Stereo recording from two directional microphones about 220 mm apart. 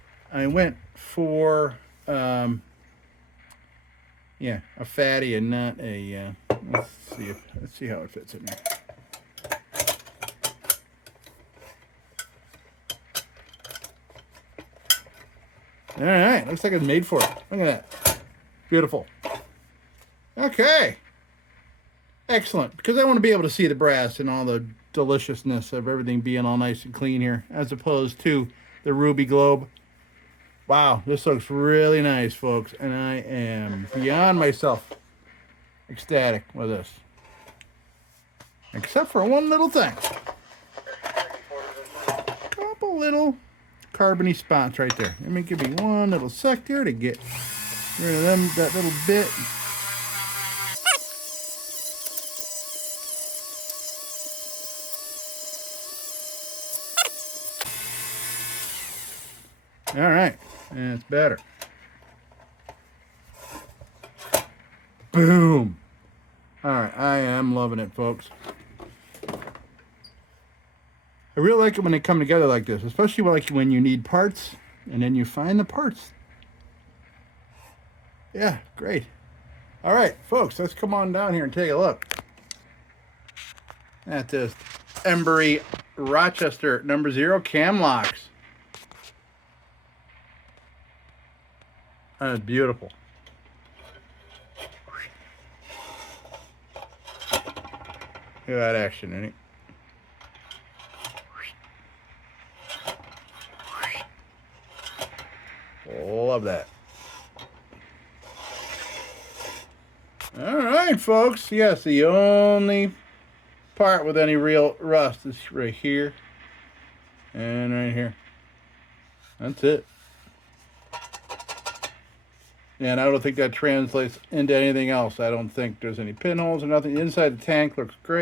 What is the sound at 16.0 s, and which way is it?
Speech, 35° right (ahead or behind).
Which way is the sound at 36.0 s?
30° right (ahead or behind).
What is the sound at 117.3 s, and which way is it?
Speech, 10° left (ahead or behind).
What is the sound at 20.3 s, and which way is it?
Speech, 30° right (ahead or behind).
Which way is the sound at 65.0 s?
25° right (ahead or behind).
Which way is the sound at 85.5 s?
5° left (ahead or behind).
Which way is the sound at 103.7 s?
5° left (ahead or behind).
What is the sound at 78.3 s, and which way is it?
Speech, 40° right (ahead or behind).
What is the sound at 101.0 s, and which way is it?
Cash register, 10° left (ahead or behind).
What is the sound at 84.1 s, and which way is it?
Speech, 5° left (ahead or behind).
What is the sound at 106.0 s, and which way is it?
Speech, 5° left (ahead or behind).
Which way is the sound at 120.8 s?
10° left (ahead or behind).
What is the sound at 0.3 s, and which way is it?
Speech, 40° right (ahead or behind).